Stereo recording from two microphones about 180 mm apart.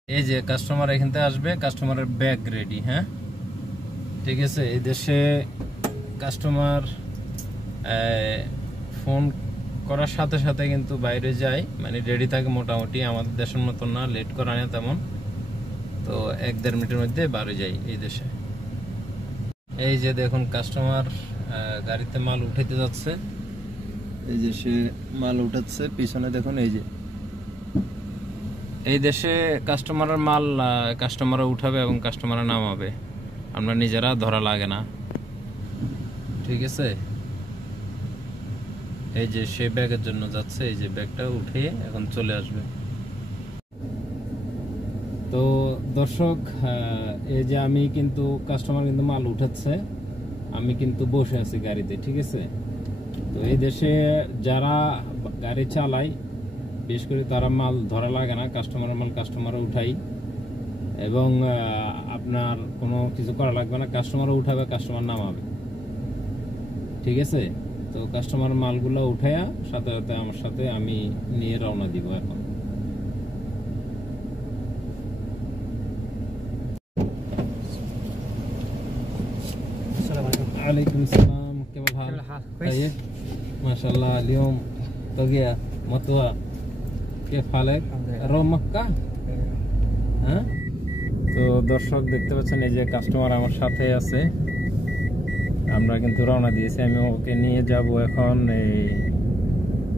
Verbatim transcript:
এই যে কাস্টমার এখান থেকে আসবে, কাস্টমারের ব্যাগ রেডি। হ্যাঁ ঠিক আছে। এই দেশে কাস্টমার ফোন করার সাথে সাথে কিন্তু বাইরে যায়, মানে রেডি থাকে মোটামুটি, আমাদের দেশের মতন না, লেট করা না তেমন। তো এক দেড় মিনিটের মধ্যে বাড়ি যাই এই দেশে। এই যে দেখুন কাস্টমার গাড়িতে মাল উঠাইতে যাচ্ছে, এই যে সে মাল উঠাচ্ছে, পিছনে দেখুন এই যে। এই দেশে কাস্টমারের মাল কাস্টমাররা উঠাবে এবং কাস্টমাররা নামাবে, আমরা নিজেরা ধরা লাগে না, ঠিক আছে। এই যে সে ব্যাগের জন্য যাচ্ছে, এই যে ব্যাগটা উঠে এখন চলে আসবে। তো দর্শক, এই যে আমি কিন্তু কাস্টমার কিন্তু মাল উঠাচ্ছে, আমি কিন্তু বসে আছি গাড়িতে, ঠিক আছে। তো এই দেশে যারা গাড়ি চালায় বিশেষ করে তারা মাল ধরা লাগে না, কাস্টমারের মাল কাস্টমাররা উঠাই, এবং আপনার কোনো কিছু করা লাগবে না, কাস্টমারও উঠাবে, কাস্টমার নামাবে, ঠিক আছে। তো কাস্টমার মালগুলো উঠাইয়া সাথে সাথে আমার সাথে আমি নিয়ে রওনা দিব এখন। वालेकुम सलाम, क्या हाल? طيب ما شاء الله اليوم طقية مطوى، كيف حالك؟ روم مكة। হ্যাঁ তো দর্শক দেখতে পাচ্ছেন এই যে কাস্টমার আমার সাথে আছে, আমরা কিন্তু রওনা দিয়েছি, আমি ওকে নিয়ে যাব এখন এই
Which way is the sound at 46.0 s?
30° left (ahead or behind).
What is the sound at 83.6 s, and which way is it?
Speech, 30° left (ahead or behind).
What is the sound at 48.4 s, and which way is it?
Speech, 30° left (ahead or behind).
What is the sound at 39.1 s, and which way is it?
Speech, 15° right (ahead or behind).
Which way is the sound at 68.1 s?
30° left (ahead or behind).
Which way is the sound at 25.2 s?
45° right (ahead or behind).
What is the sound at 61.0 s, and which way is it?
Speech, 30° left (ahead or behind).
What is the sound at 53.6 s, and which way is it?
Speech, 30° left (ahead or behind).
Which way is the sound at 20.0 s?
20° right (ahead or behind).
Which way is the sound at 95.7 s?
15° left (ahead or behind).